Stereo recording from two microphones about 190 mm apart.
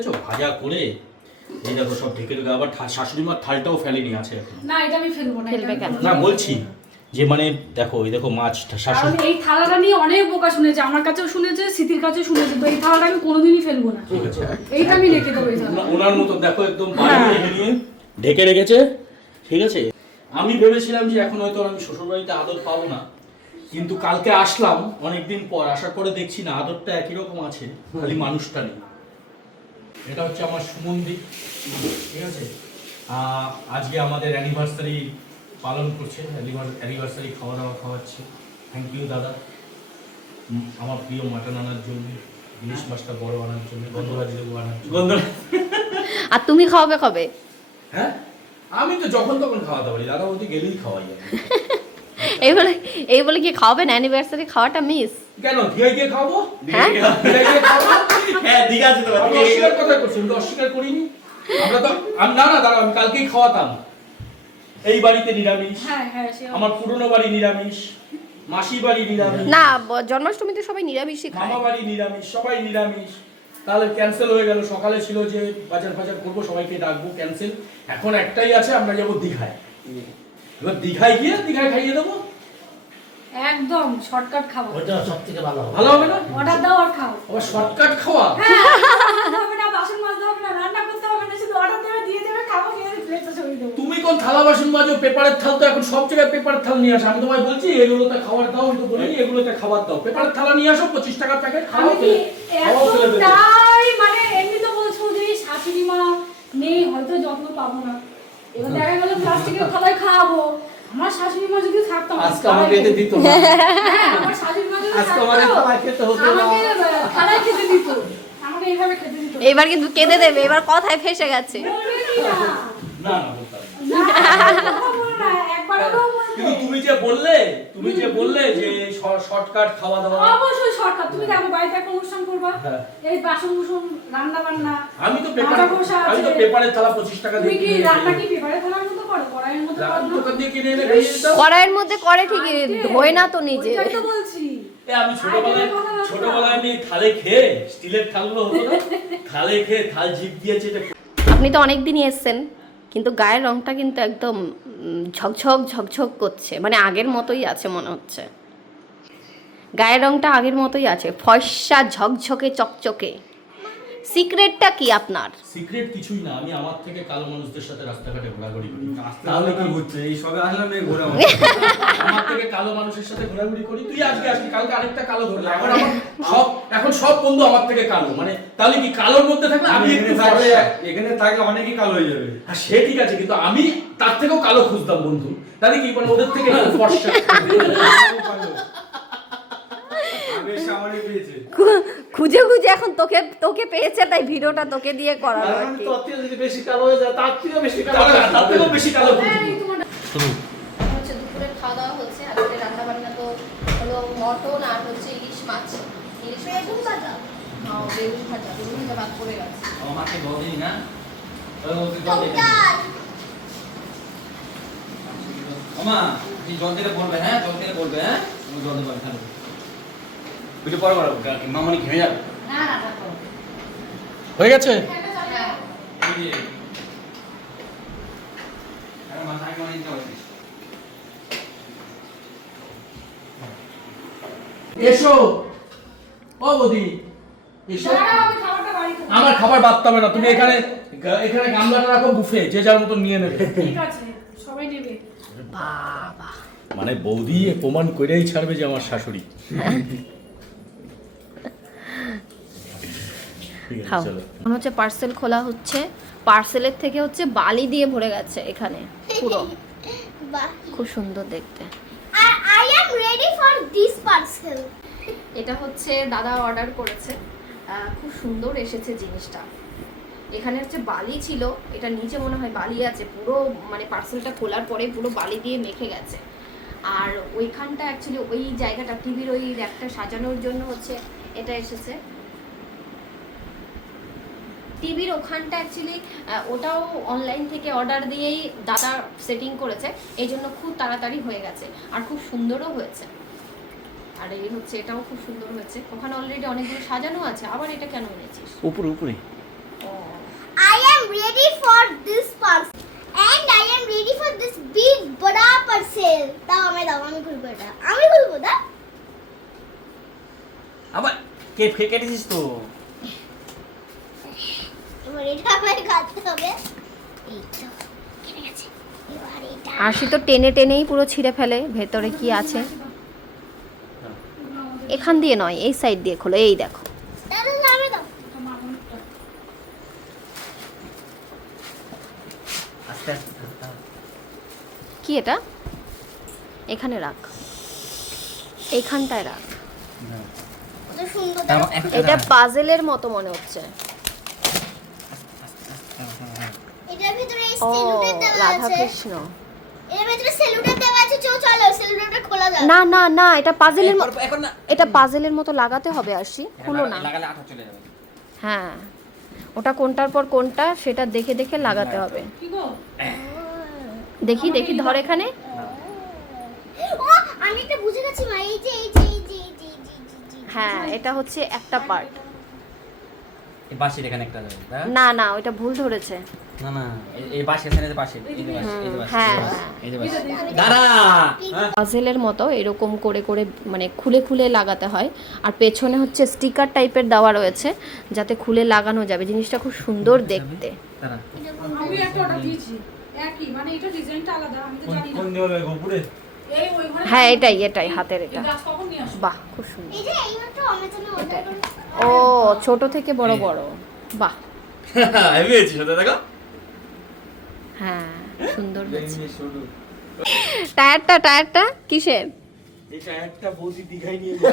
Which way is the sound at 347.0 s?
70° left (ahead or behind).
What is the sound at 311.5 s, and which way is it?
A woman's voice, 15° left (ahead or behind).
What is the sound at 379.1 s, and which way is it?
A woman's voice, 15° right (ahead or behind).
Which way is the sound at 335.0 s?
Centre (ahead or behind).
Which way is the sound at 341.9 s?
10° right (ahead or behind).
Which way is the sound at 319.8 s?
5° left (ahead or behind).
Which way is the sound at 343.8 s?
35° left (ahead or behind).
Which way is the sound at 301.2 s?
15° right (ahead or behind).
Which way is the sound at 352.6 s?
10° left (ahead or behind).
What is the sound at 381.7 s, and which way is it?
Speech, 30° right (ahead or behind).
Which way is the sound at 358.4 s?
Centre (ahead or behind).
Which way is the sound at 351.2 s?
35° left (ahead or behind).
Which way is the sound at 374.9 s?
10° right (ahead or behind).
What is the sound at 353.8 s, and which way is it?
A woman's voice, 20° left (ahead or behind).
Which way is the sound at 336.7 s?
Centre (ahead or behind).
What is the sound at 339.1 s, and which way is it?
A woman's voice, centre (ahead or behind).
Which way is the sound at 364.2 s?
5° right (ahead or behind).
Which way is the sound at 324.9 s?
Centre (ahead or behind).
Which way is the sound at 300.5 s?
15° right (ahead or behind).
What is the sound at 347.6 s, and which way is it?
A child's voice, 20° right (ahead or behind).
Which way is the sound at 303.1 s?
15° left (ahead or behind).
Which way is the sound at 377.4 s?
15° left (ahead or behind).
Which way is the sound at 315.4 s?
40° left (ahead or behind).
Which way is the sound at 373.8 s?
20° left (ahead or behind).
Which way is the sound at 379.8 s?
40° left (ahead or behind).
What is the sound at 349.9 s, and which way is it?
A child's voice, 60° left (ahead or behind).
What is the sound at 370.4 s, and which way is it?
A woman's voice, 10° right (ahead or behind).